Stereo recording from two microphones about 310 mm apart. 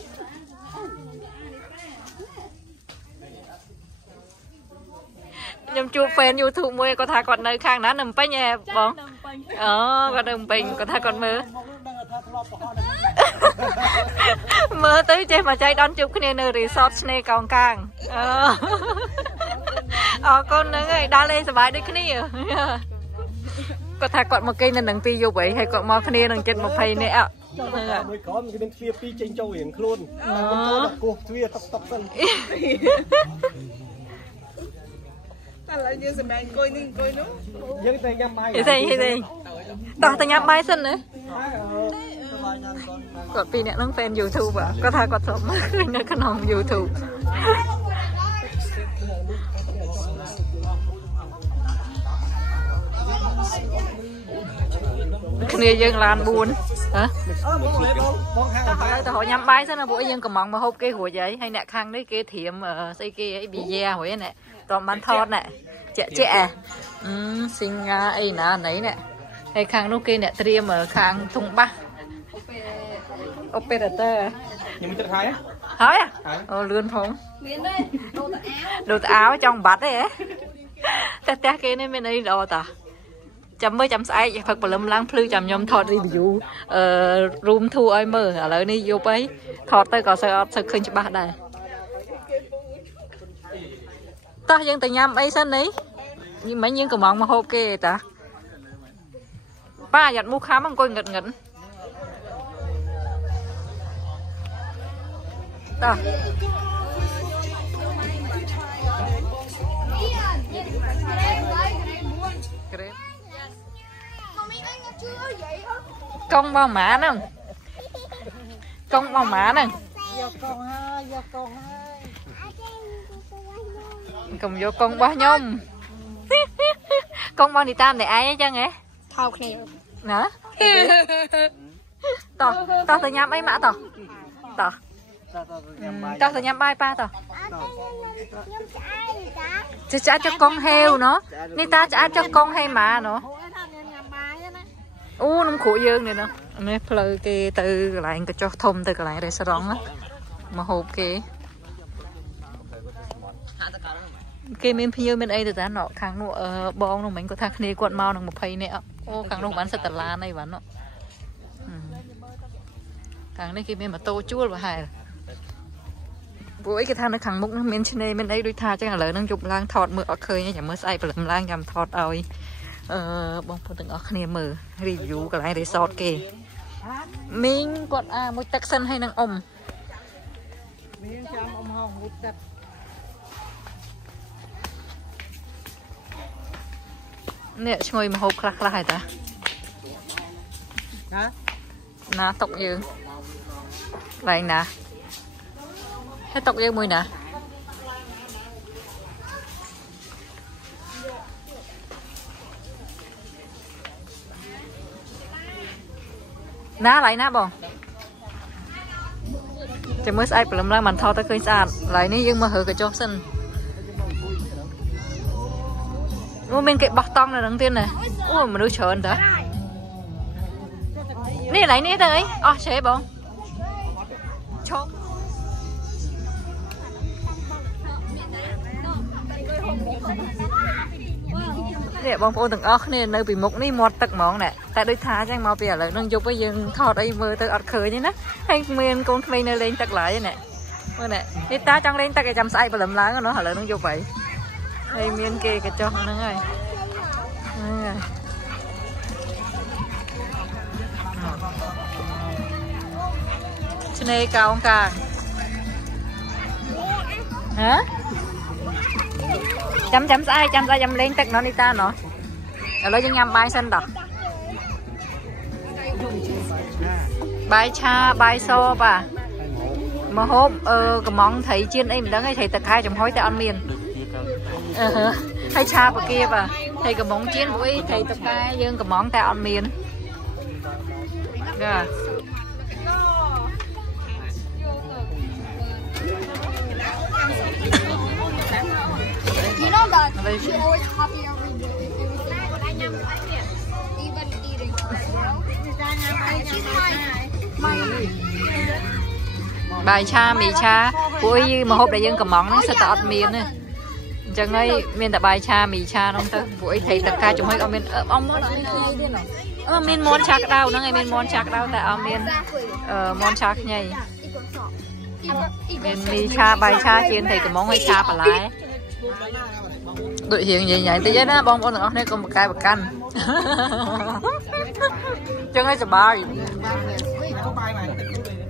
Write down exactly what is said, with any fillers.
nhầm chụp fan YouTube mua có thà còn nơi khang ná nằm bánh nha bông ờ còn nằm bình có thà còn mơ mơ tới chơi mà chơi đón chụp cái này resort này còn càng ờ ờ con người đã lên sờ bài đấy cái này có thà còn một cây nên đằng pi vô vậy hay còn một cái này đằng trên một phay này ạ mới có một cái đằng kia pi trên châu hiển luôn cô thuê tóc tóc tân là như thế này coi nín coi nó những tay nhắm máy cái gì cái gì đỏ tay nhắm máy xinh nữa có pi nèน้อง fan YouTube อ่ะก็ทากดสมในขนม YouTube គ្នាយើងឡានបួនហ៎តែhọ nhắmបាយសិនណាពួកយើងកំងមកហូបគេរួចហើយហើយអ្នកខាងនេះគេធៀមស្អីគេអីប៊ីយ៉ារួចណែតបានថតណែជាជាអឺសិង្ហាអីណាណៃណែហើយខាងនោះគេអ្នកត្រៀមខាងធុងបាសoperator nhưng mình hai á hỏi à ờ lươn không đồ áo trong bát đấy tết tết cái này bên đây đồ ta chấm mới chấm sai phật bờ lâm lang phư chấm nhom thọt review room tour ai mơ ở lại đi vô ấy thọt tới có sao sao khơi cho bạn đây ta dân từ nhâm ấy sân đấy nhưng mấy những cái món mà hộp kê ta ba giặt mua khám ăn coi ngật ngật ta công bao má nè công bao má nè cùng vô con bao nhôm con bao đi tam này ai chứ nghe thao khéo nữa tao tao từ nhắm ấy mã tao tao tao từ nhắm bay ba tao chứ trả cho con heo nó ni ta trả cho con hay mà nó u nó khổ dương này nè này plei cái từ lại cái cho thông từ cái lại restaurant á mà hộp cái cái miếng phơi bên đây từ giá nọ kháng nọ bong nó mình có thang này quạt mau nó một phay nè ô kháng nó bán sạch tạt lá này bán nọ kháng này cái miếng mà tô chua và hài buổi cái thang nó kháng múc nó miếng trên đây bên đây đôi tha chắc là lớn nó chụp lang thọt mưa ở khơi nha chẳng mưa say phải làm lang nhằm thọt rồi bông phụ từng ở này mở review cái lại resort kì mình quạt à một tắc sân hay năng ôm nè ngồi mà hộp khắc lại ta nè tóc dương vậy nè hết tóc dương mùi nè ná lại ná bò chỉ mới sai làm ra mình thao tới khơi sạt lại ní nhưng mà hử cái cho sân mua bên cái bọc tông này đầu tiên này ui mà đứa chờn đó nè lại ní tới ô chế bò chốt nè bông phô từng óc nè nơi bị mục ní một tật món nè tại đôi thá chẳng mau bìa lại nâng dục bây giờ thọt đây mơ tới ọt khởi như nè hay miền con khơi nơi lên tật lại nè mơ nè đi ta trong lên tật cái chăm say và lầm lá nó hả lại nâng dục vậy hay miền kia cái cho nó ngay trên đây cao không cả hả chấm chấm sai chấm sai chấm lên tật nó đi ta nó ở đây nhâm bài xanh đỏ bài cha bài so bà mà hôm ờ cái món thấy chiên em đó ngay thầy tật hai chồng hối tại ăn miền ờ hay cha bà kia bà thầy cái món chiên với thầy tật hai dương cái món tại ăn miền rồi You know that she always copy everything, even eating. Bài cha mì cha, buổi mà hộp đại dân cầm món nó sẽ tạo miền này. Chẳng ấy miền tại bài cha mì cha không ta, buổi thầy tất cả chúng hay ở miền ông nó nói thế nào? Ờ miền món chạc đau nó ngay miền món chạc đau tại ở miền món chạc nhảy. Miền mì cha bài cha trên thầy cầm món hay cha phải lái. Tụi hiện gì vậy tí đó bông bông này có một cái bạc canh chân ấy cho ba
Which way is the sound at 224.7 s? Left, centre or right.
Centre.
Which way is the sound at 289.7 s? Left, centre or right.
Centre.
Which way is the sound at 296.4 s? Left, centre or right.
Left.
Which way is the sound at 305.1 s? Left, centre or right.
Centre.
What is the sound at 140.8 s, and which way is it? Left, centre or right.
Speech, centre.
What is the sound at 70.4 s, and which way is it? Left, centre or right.
A woman's voice, centre.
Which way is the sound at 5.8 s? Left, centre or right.
Centre.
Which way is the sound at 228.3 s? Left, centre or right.
Centre.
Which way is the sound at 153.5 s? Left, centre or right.
Centre.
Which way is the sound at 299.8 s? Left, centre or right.
Centre.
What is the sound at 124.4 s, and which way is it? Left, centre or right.
Speech, centre.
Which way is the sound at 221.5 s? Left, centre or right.
Centre.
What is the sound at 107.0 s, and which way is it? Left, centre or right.
Music, left.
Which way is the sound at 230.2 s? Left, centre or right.
Left.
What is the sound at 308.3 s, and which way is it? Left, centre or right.
Speech, centre.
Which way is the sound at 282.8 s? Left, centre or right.
Left.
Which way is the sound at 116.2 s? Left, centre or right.
Centre.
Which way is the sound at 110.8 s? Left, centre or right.
Left.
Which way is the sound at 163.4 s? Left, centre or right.
Centre.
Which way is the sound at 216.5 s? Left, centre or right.
Centre.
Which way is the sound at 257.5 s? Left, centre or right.
Centre.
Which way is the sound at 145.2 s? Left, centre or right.
Centre.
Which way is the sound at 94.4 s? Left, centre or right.
Centre.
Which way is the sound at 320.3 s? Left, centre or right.
Centre.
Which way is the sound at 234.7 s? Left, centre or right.
Centre.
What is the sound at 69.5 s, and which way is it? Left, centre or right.
Speech, centre.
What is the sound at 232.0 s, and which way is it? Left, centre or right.
Speech, centre.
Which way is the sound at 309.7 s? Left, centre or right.
Centre.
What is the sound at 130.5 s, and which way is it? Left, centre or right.
Speech, left.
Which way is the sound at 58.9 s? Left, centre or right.
Centre.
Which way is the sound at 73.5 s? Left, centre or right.
Centre.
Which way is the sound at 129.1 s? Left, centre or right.
Left.